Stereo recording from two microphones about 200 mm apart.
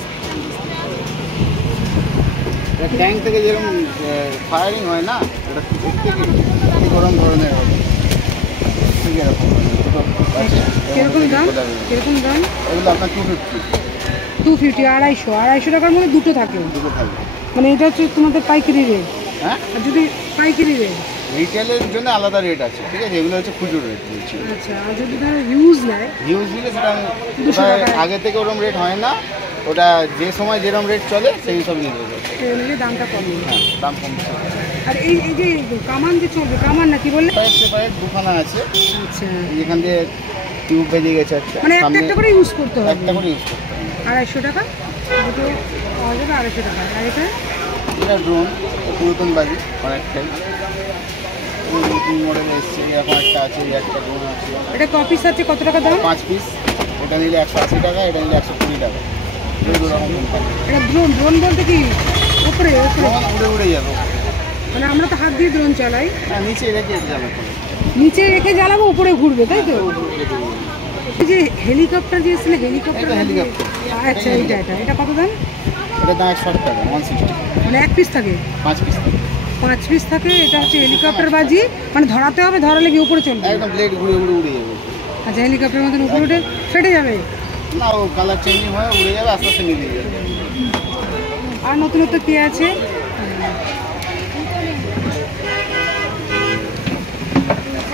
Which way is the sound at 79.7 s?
55° left (ahead or behind).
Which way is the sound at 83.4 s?
30° right (ahead or behind).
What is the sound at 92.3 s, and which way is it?
Speech, 50° left (ahead or behind).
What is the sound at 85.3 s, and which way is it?
Speech, 50° left (ahead or behind).